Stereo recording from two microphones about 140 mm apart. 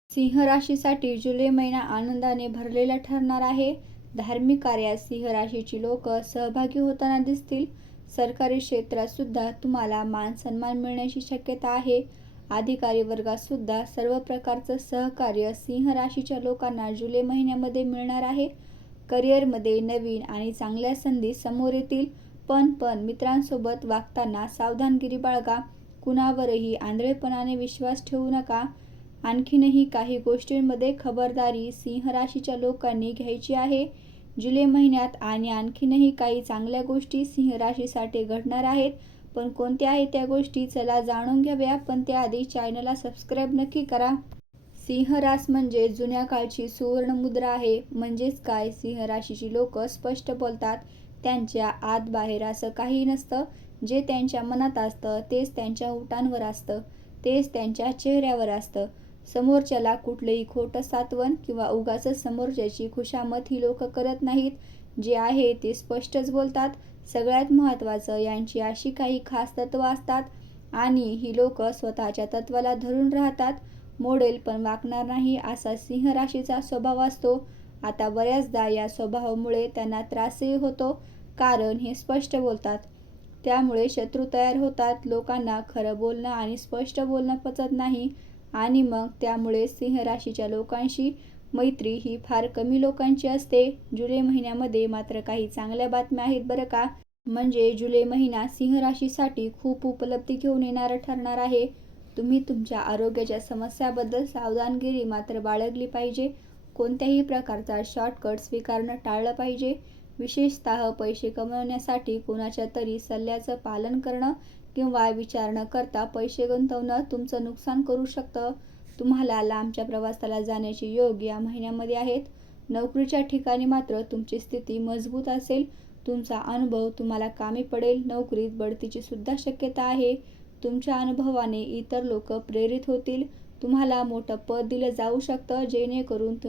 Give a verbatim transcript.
सिंह राशीसाठी जुलै महिना आनंदाने भरलेला ठरणार आहे. धार्मिक कार्यात सिंह राशीची लोक सहभागी होताना दिसतील. सरकारी क्षेत्रात सुद्धा तुम्हाला मान सन्मान मिळण्याची शक्यता आहे. अधिकारी वर्गात सुद्धा सर्व प्रकारचं सहकार्य सिंह राशीच्या लोकांना जुलै महिन्यामध्ये मिळणार आहे. करिअरमध्ये नवीन आणि चांगल्या संधी समोर येतील. पण पण मित्रांसोबत वागताना सावधानगिरी बाळगा. कुणावरही आंधळेपणाने विश्वास ठेवू नका. आणखीनही काही गोष्टींमध्ये खबरदारी सिंह राशीच्या लोकांनी घ्यायची आहे. जुलै महिन्यात आणि आणखीनही काही चांगल्या गोष्टी सिंह राशीसाठी घडणार आहेत. पण कोणत्या आहेत त्या गोष्टी चला जाणून घ्याव्या. पण त्याआधी चॅनलला सबस्क्राईब नक्की करा. सिंह रास म्हणजे जुन्या काळची सुवर्ण मुद्रा आहे. म्हणजेच काय, सिंह राशीची लोक स्पष्ट बोलतात. त्यांच्या आत बाहेर असं काही नसतं. जे त्यांच्या मनात असतं तेच त्यांच्या ओठांवर असतं, तेच त्यांच्या चेहऱ्यावर असतं. समोरच्याला कुठलंही खोटं सातवण किंवा उगाच समोरच्याची खुशामत ही लोक करत नाहीत. जे आहे ते स्पष्टच बोलतात. सगळ्यात महत्त्वाचं, यांची अशी काही खास तत्त्व असतात आणि ही लोक स्वतःच्या तत्वाला धरून राहतात. मोडेल पण वाकणार नाही असा सिंह राशीचा स्वभाव असतो. आता बऱ्याचदा या स्वभावामुळे त्यांना त्रासही होतो, कारण हे स्पष्ट बोलतात. त्यामुळे शत्रू तयार होतात. लोकांना खरं बोलणं आणि स्पष्ट बोलणं पचत नाही आणि मग त्यामुळे सिंह राशीच्या लोकांशी मैत्री ही फार कमी लोकांची असते. जुलै महिन्यामध्ये मात्र काही चांगल्या बातम्या आहेत बरं का. म्हणजे जुलै महिना सिंह राशीसाठी खूप उपलब्धी घेऊन येणारा ठरणार आहे. तुम्ही तुमच्या आरोग्याच्या समस्याबद्दल सावधानगिरी मात्र बाळगली पाहिजे. कोणत्याही प्रकारचा शॉर्टकट स्वीकारणं टाळलं पाहिजे. विशेषतः पैसे कमवण्यासाठी कोणाच्या तरी सल्ल्याचं पालन करणं किंवा विचार न करता पैसे गुंतवणं तुमचं नुकसान करू शकतं. तुम्हाला लांबच्या प्रवासाला जाण्याचे योग या महिन्यामध्ये आहेत. नोकरीच्या ठिकाणी मात्र तुमची स्थिती मजबूत असेल. तुमचा अनुभव तुम्हाला कामी पडेल. नोकरीत बढतीची सुद्धा शक्यता आहे. तुमच्या अनुभवाने इतर लोक प्रेरित होतील. तुम्हाला मोठं पद दिलं जाऊ शकतं, जेणेकरून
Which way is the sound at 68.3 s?
35° right (ahead or behind).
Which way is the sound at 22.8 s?
40° right (ahead or behind).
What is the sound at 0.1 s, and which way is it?
Speech, 35° right (ahead or behind).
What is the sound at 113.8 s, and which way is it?
A woman's voice, 35° right (ahead or behind).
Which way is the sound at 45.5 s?
35° right (ahead or behind).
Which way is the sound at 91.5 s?
40° right (ahead or behind).